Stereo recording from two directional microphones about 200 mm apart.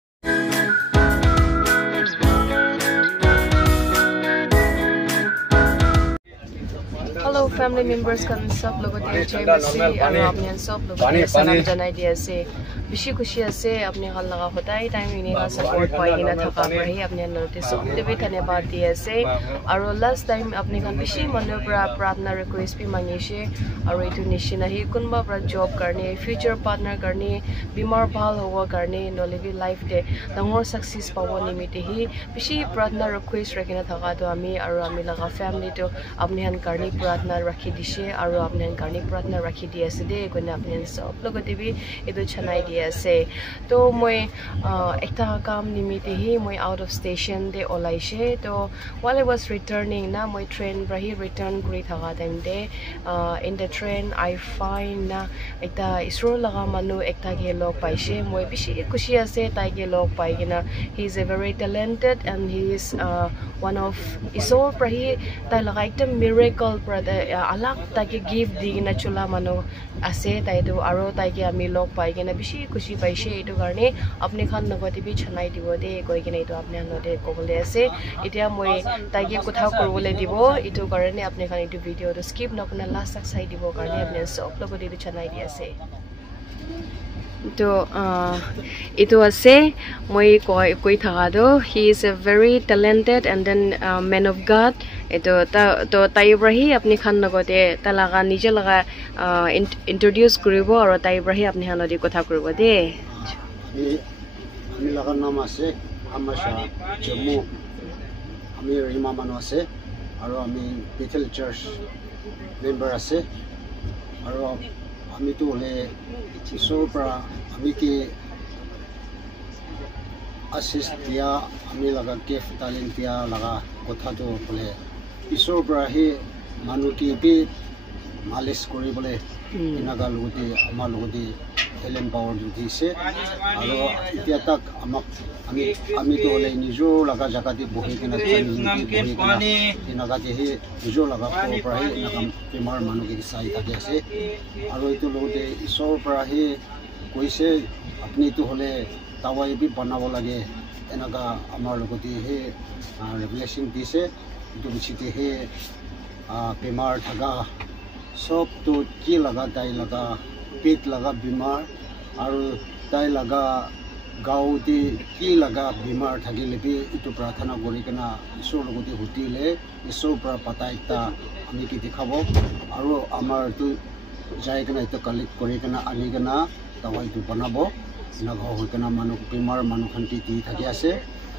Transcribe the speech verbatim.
Hello family members kan sab logo te jemasi arabnian sab logo salam janai dia ase bishi khushi ase apne hal laga hotai time ini ka support pai ina thaka pari apne notice te bhi dhanyabad dia ase aro last time apne kan bishi manubra pratna request bhi mangishe aro itu nishina hi kunba pra job karne future partner karne bimar bhal howa karne nolebi life te dangor success pawo nimite hi bishi pratna request rakina thaka to ami aro ami laga family to apne han karne pratna rakhi dishe aro apne han karne pratna rakhi dia ase de kona apne sab logo te bhi edu chanai dia ase to moi ekta kam nimite hi moi out of station de olaishe to while I was returning na moi train brahi return kuri thaga time de in the train I find na ekta isro laga manu ekta ge log paise moi bishi khushi ase tai ge log pai gina he is a very talented and he is uh, one of isor brahi tai laga ekta miracle brother alag ta ge give di na chula manu ase tai do aro tai ge ami log pai gina bishi khushi paise etu karne apne khan nagati bi chanai dibo de koi gina etu apne anote kobole ase etia moi tai ge kotha korole dibo etu karne apne khan etu video to skip nakona last tak sai dibo karne apne sob logoti etu chanai di ase to uh itu ase moi koi koi thaga do he is a very talented and then uh, man of God eto ta to tai brahi apni khan nagote ta laga nije laga uh, introduce koribo aro tai brahi apni hanodi kotha koribo de ami laga nam ase amasha Jammu ami rima manu ase aro ami Bethel Church member ase aro ami to le so pra ami ki assist dia ami laga gift talent dia laga kotha to bole isor brahi manu ki bi malish kori bole inaga lugoti ama lugoti helen power di se aro itia tak amak ami ami to le nijo laga jaga di bohi kena bohi kena inaga je he nijo laga ko brahi inaga primar manu ki sai thake ase aro itu lugoti isor brahi koise apni to hole tawai bi banabo lage enaga amar lugoti he revelation dise itu bichite he primar thaga sob to ki laga dai laga pit laga bimar aru dai laga gau di ki laga bimar thagi lebi itu prathana kori kana isor logoti hutile isor pra patai ta ami ki dikhabo aru amar tu jai kana itu collect kori kana ani kana tawai tu banabo naga hoi kana manu bimar manu khanti ti thagi ase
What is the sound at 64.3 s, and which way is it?
Speech, 5° left (ahead or behind).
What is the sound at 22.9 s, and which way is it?
Speech, centre (ahead or behind).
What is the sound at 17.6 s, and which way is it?
A woman's voice, centre (ahead or behind).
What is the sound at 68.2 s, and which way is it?
A woman's voice, centre (ahead or behind).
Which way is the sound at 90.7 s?
Centre (ahead or behind).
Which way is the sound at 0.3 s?
Centre (ahead or behind).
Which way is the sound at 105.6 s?
20° right (ahead or behind).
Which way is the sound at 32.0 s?
Centre (ahead or behind).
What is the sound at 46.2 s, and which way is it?
Speech, centre (ahead or behind).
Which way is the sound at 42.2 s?
Centre (ahead or behind).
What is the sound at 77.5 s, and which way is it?
A woman's voice, centre (ahead or behind).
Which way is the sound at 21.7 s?
5° left (ahead or behind).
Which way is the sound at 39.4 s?
Centre (ahead or behind).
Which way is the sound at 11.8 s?
Centre (ahead or behind).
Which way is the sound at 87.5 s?
Centre (ahead or behind).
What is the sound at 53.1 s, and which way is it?
Speech, centre (ahead or behind).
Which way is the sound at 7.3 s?
Centre (ahead or behind).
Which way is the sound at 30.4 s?
5° left (ahead or behind).